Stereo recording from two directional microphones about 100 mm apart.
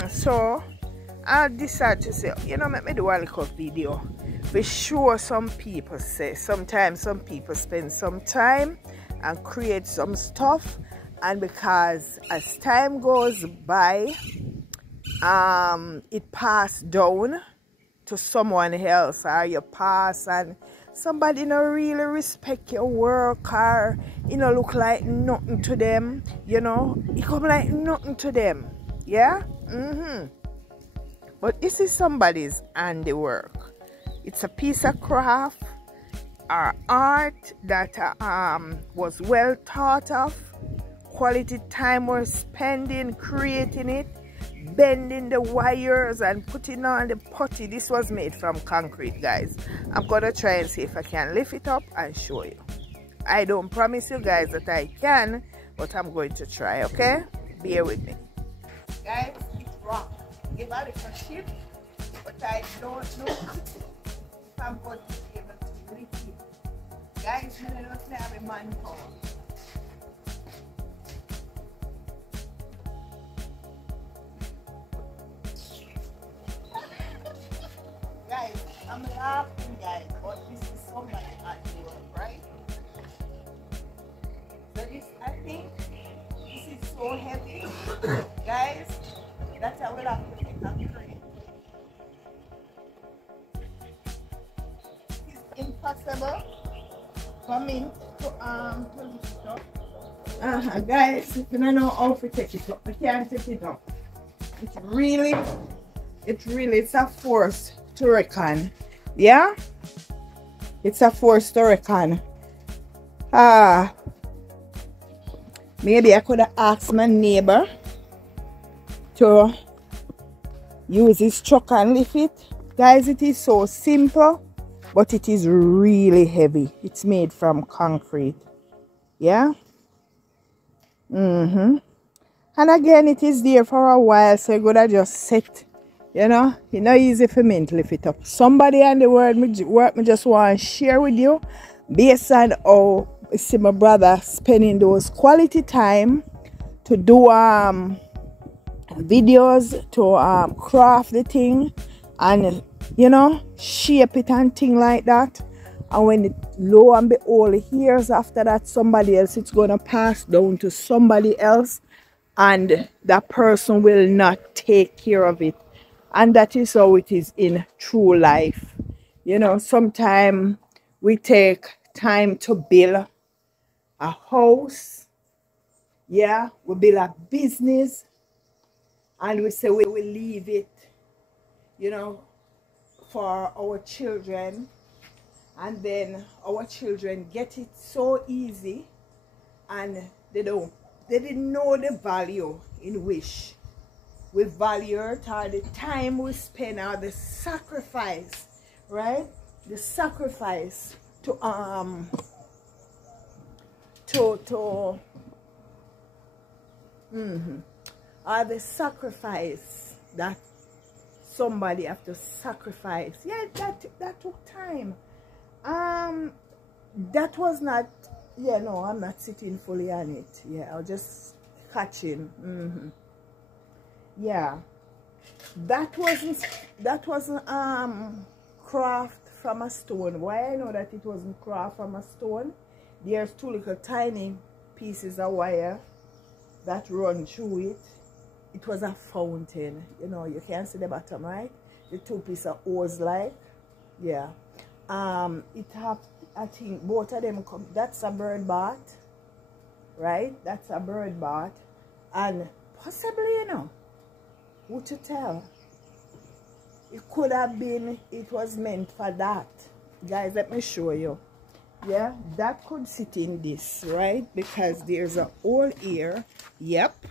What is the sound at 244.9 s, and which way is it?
Speech, 25° right (ahead or behind).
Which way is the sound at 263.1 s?
45° right (ahead or behind).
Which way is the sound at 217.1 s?
25° right (ahead or behind).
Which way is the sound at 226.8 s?
25° right (ahead or behind).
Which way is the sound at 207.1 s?
35° right (ahead or behind).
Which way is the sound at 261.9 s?
5° right (ahead or behind).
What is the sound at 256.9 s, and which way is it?
A woman's voice, 35° right (ahead or behind).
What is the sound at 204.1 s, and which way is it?
Speech, 20° right (ahead or behind).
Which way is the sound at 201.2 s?
10° right (ahead or behind).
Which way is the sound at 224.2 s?
15° right (ahead or behind).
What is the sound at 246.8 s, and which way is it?
Speech, 30° right (ahead or behind).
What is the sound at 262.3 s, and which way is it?
Speech, 25° right (ahead or behind).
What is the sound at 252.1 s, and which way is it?
A woman's voice, 30° right (ahead or behind).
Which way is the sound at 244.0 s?
30° right (ahead or behind).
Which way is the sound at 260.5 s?
10° left (ahead or behind).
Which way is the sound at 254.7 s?
35° right (ahead or behind).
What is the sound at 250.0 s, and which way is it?
Speech, 25° right (ahead or behind).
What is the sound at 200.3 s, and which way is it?
Speech, 20° right (ahead or behind).